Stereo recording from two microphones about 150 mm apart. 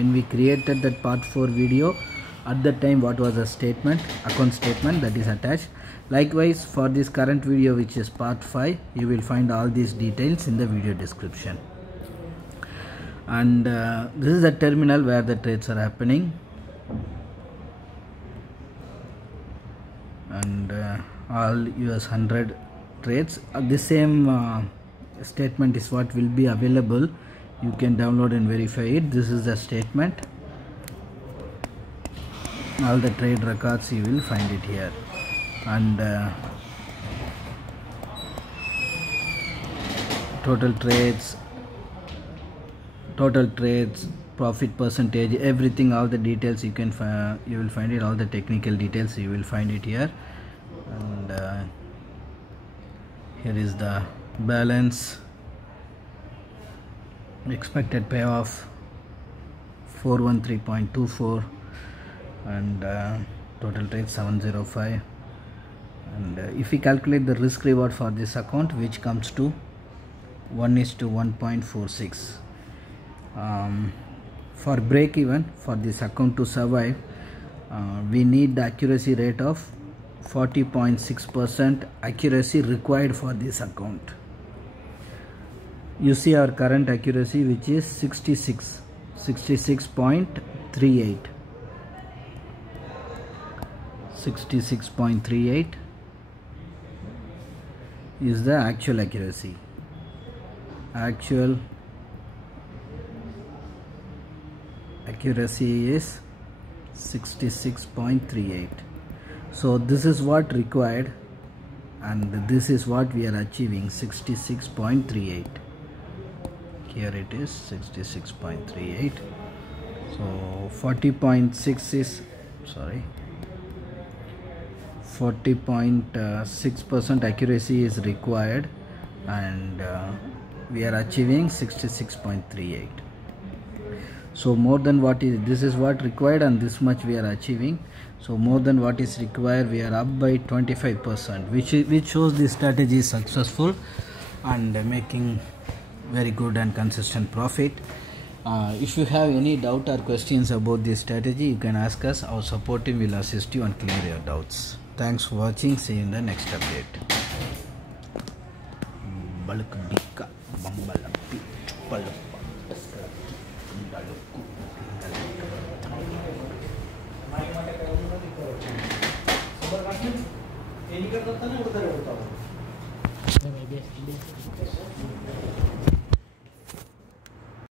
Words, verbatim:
When we created that part four video, at that time what was the statement, account statement that is attached. Likewise, for this current video, which is part five, you will find all these details in the video description. And uh, this is the terminal where the trades are happening. And uh, all U S one hundred trades. Uh, the same uh, statement is what will be available. You can download and verify it. This is the statement. All the trade records you will find it here. And uh, total trades, total trades, profit percentage, everything, all the details you can find, you will find it. All the technical details you will find it here. And uh, here is the balance, expected payoff four one three point two four, and uh, total trade seven zero five. And uh, if we calculate the risk reward for this account, which comes to one is to one point four six. Um, for break even, for this account to survive, uh, we need the accuracy rate of forty point six percent accuracy required for this account. You see our current accuracy, which is sixty-six, sixty-six point three eight, sixty-six point three eight is the actual accuracy. Actual accuracy is sixty-six point three eight. So this is what required, and this is what we are achieving, sixty-six point three eight. Here it is sixty-six point three eight. So forty point six is, sorry, forty point six percent accuracy is required, and uh, we are achieving sixty-six point three eight. So more than what is, this is what required, and this much we are achieving. So more than what is required, we are up by twenty-five percent, which which shows the strategy is successful and uh, making very good and consistent profit. Uh, if you have any doubt or questions about this strategy, you can ask us. Our support team will assist you and clear your doubts. Thanks for watching. See you in the next update.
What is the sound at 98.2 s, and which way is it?
Speech, 10° right (ahead or behind).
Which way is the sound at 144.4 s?
25° right (ahead or behind).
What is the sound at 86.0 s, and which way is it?
Speech, 15° right (ahead or behind).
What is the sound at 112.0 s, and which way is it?
Speech, 15° right (ahead or behind).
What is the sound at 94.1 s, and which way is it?
Speech, 10° right (ahead or behind).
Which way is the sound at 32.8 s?
10° right (ahead or behind).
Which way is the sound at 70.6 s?
Centre (ahead or behind).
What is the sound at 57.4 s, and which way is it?
Speech, 10° right (ahead or behind).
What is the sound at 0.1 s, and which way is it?
Speech, 10° right (ahead or behind).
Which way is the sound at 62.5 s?
5° right (ahead or behind).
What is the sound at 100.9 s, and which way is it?
Speech, 15° right (ahead or behind).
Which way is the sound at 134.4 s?
10° right (ahead or behind).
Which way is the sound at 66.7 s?
10° right (ahead or behind).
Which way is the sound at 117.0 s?
10° right (ahead or behind).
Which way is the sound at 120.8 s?
5° right (ahead or behind).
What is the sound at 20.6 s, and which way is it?
Speech, 10° right (ahead or behind).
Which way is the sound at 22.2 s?
10° right (ahead or behind).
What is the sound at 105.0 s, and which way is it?
Speech, 15° right (ahead or behind).